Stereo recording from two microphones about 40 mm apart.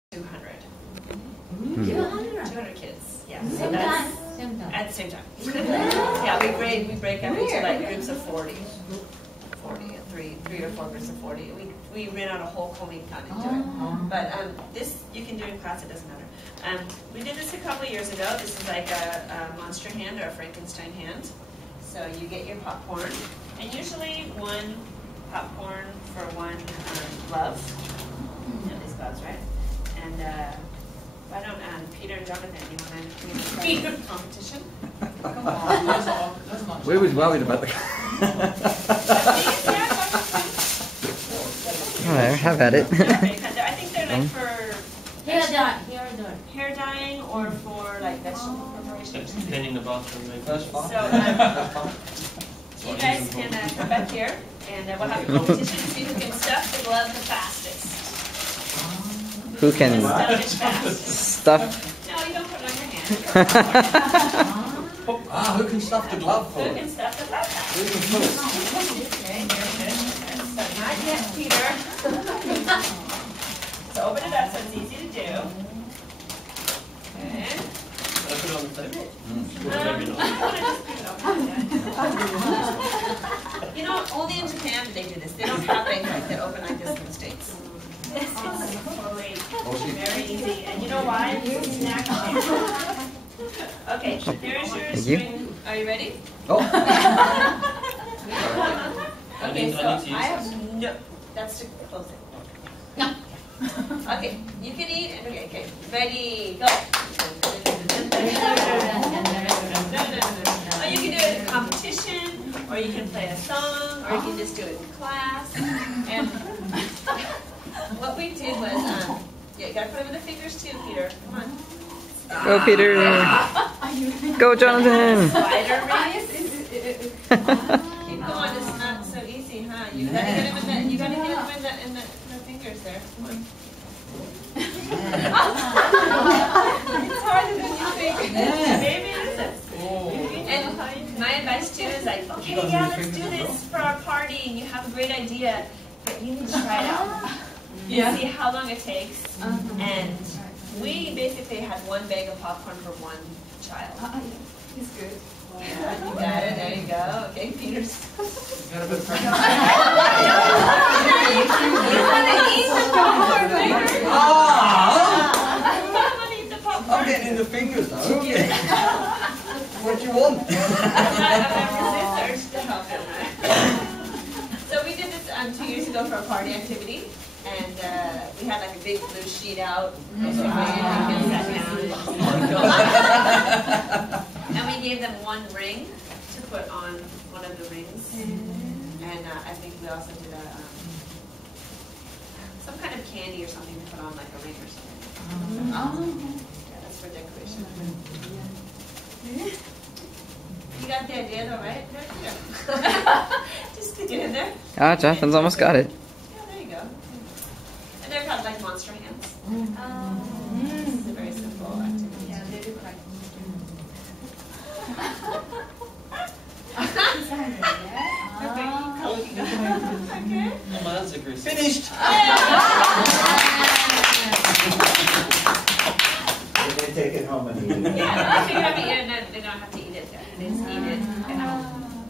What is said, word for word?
two hundred. Mm-hmm. two hundred? two hundred kids. Yeah. So same that's time. Same time. At the same time. Yeah, we break we break up into like groups of forty. forty, three, three or four groups of forty. We we ran out a whole COVID plan into oh. it. But um, this you can do in class. It doesn't matter. Um, we did this a couple of years ago. This is like a, a monster hand or a Frankenstein hand. So you get your popcorn, and usually one popcorn for one um, glove. You know these gloves, right? And uh, why don't um, Peter and Jonathan, you want to try the competition? Come on, that's all. That's not. We was worried about the. Alright, have at it. I think they're like for hair dye, hair dye, hair dyeing, or for like vegetable preparation. Cleaning the bathroom, like first part. So um, you guys can uh, come back here, and uh, we'll have a competition to see who can stuff the glove the fastest. Who can stuff? No, you don't put it on your hand. Ah, who can stuff the glove for? Who can stuff the glove fast? Who can put it? Okay, very good. So not yet, Peter. So open it up so it's easy to do. Okay. Can I put it on the table? Um, you know, only in Japan do they do this. They don't have things like that open like this in the States. This is totally very easy. And you know why? This is snack time. Okay, here's your string. Are you ready? Oh. Okay, so I have no. That's to close it. No. Okay, you can eat. Okay, okay. Ready, go. Oh, you can do it in a competition, or you can play a song, or you can just do it in class. And what we did was, um, yeah, you gotta put them in the fingers too, Peter. Come on. Go, Peter. Go, Jonathan. Spider race. Keep going. It's not so easy, huh? You gotta get them in the. You gotta get them in the in the, the fingers there. Come on. It's harder than you think. Yeah. Maybe it isn't. Oh. And my advice too is like, okay, yeah, let's do this for our party, and you have a great idea, but you need to try it out. Yeah. See how long it takes, uh-huh. And we basically had one bag of popcorn for one child. Uh, he's good. Yeah, you got it. There you go. Okay, Peter's. Got a bit pregnant. I'm getting in the fingers though. Okay. What do you want? I'm resistors to help him. So we did this um, two years ago for a party activity. And uh, we had like a big blue sheet out, and we and we gave them one ring to put on one of the rings, and uh, I think we also did a um, some kind of candy or something to put on like a ring or something. Oh. Yeah, that's for decoration. You got the idea though, right? Yeah. Just stick it in there. Ah, Jonathan's almost got it. They're kind of like monster hands. Mm. Um, mm. It's a very simple activity. Yeah, they look like okay. Oh, my hands are greasy. Finished! They take it home and eat it. Yeah, I figure I mean, they don't have to eat it. They just eat it. And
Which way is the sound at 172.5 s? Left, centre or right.
Centre.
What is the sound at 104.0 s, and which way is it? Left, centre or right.
A woman's voice, centre.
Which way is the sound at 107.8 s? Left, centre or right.
Centre.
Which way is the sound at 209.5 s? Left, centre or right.
Centre.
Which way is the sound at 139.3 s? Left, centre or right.
Centre.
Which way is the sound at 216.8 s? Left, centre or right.
Centre.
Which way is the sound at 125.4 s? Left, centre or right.
Centre.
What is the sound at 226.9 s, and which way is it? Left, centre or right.
Chuckle, centre.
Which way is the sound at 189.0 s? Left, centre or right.
Centre.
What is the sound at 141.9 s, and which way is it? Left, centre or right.
A woman's voice, centre.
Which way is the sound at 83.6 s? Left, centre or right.
Centre.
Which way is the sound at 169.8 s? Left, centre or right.
Centre.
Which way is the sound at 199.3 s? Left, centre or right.
Centre.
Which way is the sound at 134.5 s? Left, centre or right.
Centre.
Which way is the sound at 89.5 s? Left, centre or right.
Centre.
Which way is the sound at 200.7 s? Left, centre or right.
Centre.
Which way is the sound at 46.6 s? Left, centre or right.
Centre.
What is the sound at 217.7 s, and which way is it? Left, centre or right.
Dog, centre.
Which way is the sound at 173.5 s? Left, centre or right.
Centre.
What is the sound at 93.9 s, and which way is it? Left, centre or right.
A woman's voice, centre.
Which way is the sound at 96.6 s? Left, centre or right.
Centre.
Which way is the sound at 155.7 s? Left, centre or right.
Centre.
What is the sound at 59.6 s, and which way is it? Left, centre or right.
Speech, centre.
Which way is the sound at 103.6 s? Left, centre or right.
Centre.